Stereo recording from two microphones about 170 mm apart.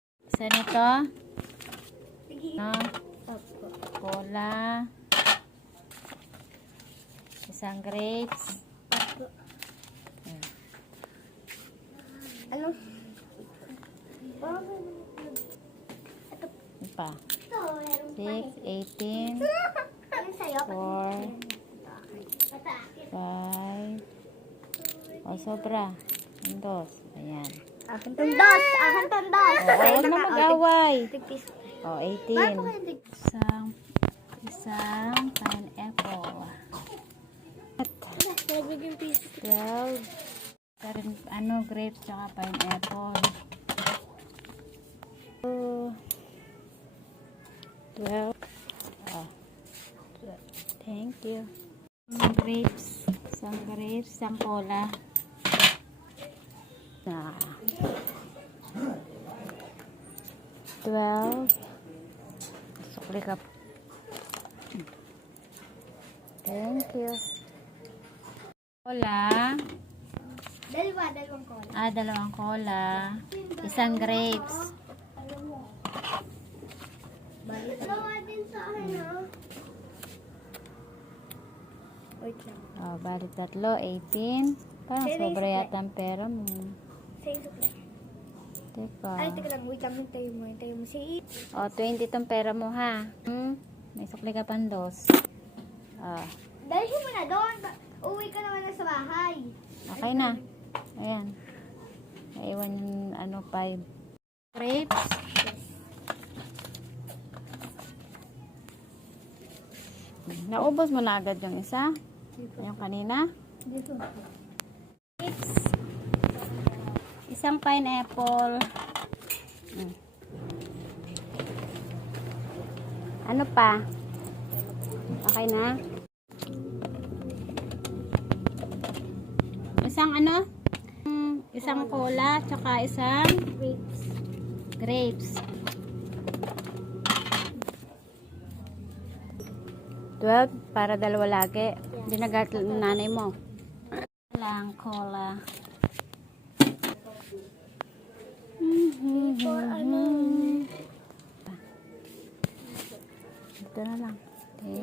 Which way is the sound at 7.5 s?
10° left (ahead or behind).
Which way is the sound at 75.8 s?
15° right (ahead or behind).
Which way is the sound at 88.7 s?
20° left (ahead or behind).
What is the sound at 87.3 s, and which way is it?
Speech, 15° left (ahead or behind).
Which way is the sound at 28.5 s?
Centre (ahead or behind).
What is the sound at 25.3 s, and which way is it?
Speech, 30° left (ahead or behind).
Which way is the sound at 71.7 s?
5° left (ahead or behind).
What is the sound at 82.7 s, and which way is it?
Speech, 20° left (ahead or behind).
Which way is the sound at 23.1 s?
30° left (ahead or behind).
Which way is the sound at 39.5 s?
20° left (ahead or behind).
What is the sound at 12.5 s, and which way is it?
Speech, 20° left (ahead or behind).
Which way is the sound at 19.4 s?
5° left (ahead or behind).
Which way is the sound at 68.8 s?
10° left (ahead or behind).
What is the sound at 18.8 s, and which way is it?
Speech, 5° right (ahead or behind).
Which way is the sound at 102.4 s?
20° left (ahead or behind).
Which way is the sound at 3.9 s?
10° left (ahead or behind).